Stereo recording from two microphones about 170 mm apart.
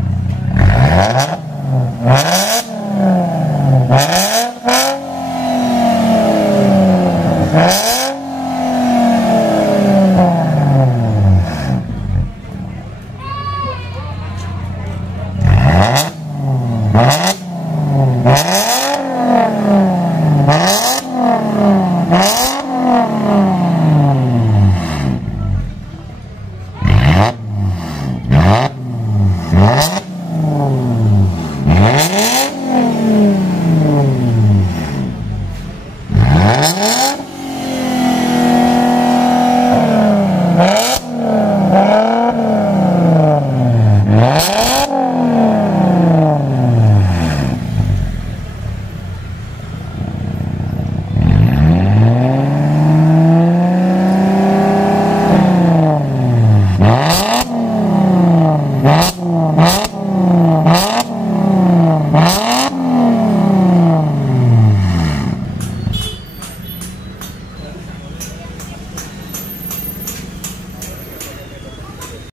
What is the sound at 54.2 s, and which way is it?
Vehicle, 5° left (ahead or behind).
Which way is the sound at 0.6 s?
20° left (ahead or behind).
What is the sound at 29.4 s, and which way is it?
Vehicle, 15° left (ahead or behind).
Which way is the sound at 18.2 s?
15° left (ahead or behind).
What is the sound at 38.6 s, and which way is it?
Vehicle, 10° left (ahead or behind).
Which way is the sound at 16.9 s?
15° left (ahead or behind).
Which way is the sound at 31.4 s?
35° left (ahead or behind).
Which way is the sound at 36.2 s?
25° left (ahead or behind).